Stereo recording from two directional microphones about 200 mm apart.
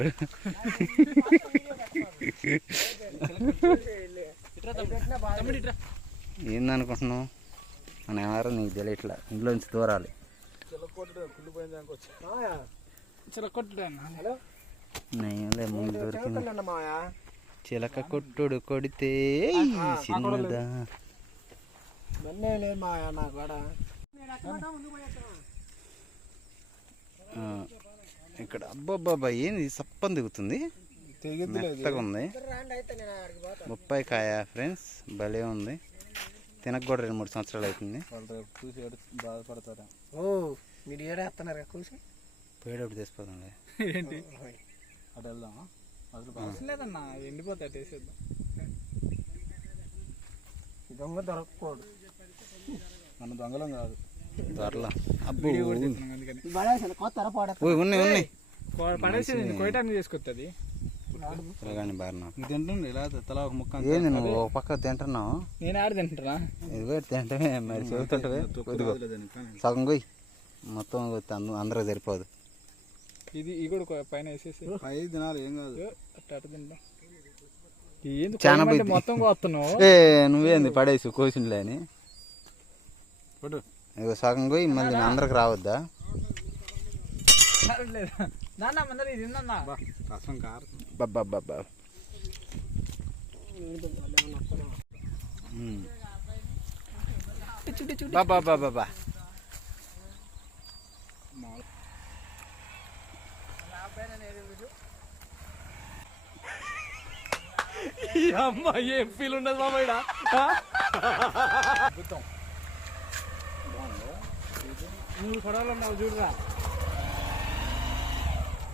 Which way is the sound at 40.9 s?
25° left (ahead or behind).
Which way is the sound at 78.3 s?
5° left (ahead or behind).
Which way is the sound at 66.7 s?
15° left (ahead or behind).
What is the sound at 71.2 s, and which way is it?
Speech, 25° left (ahead or behind).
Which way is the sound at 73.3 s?
55° left (ahead or behind).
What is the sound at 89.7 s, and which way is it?
Speech, 10° left (ahead or behind).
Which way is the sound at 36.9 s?
Centre (ahead or behind).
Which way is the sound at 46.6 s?
55° left (ahead or behind).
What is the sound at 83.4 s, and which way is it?
Speech, 10° left (ahead or behind).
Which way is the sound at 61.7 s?
Centre (ahead or behind).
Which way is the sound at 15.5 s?
10° left (ahead or behind).